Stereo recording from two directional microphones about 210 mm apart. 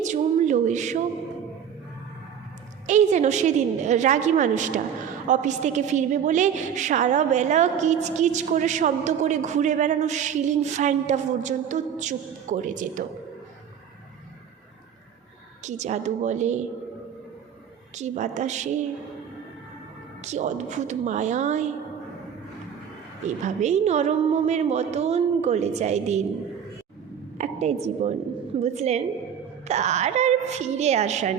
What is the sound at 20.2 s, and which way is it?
A woman's voice, 35° right (ahead or behind).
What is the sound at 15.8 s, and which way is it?
A woman's voice, 35° right (ahead or behind).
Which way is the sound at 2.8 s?
35° right (ahead or behind).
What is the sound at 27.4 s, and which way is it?
A woman's voice, 30° right (ahead or behind).